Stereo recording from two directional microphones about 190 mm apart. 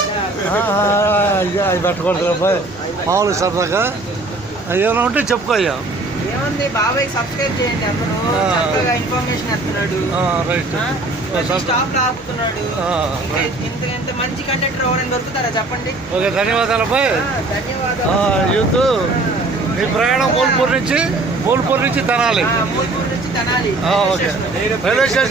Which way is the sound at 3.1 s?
15° right (ahead or behind).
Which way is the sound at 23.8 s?
Centre (ahead or behind).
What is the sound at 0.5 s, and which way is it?
A man's voice, 10° left (ahead or behind).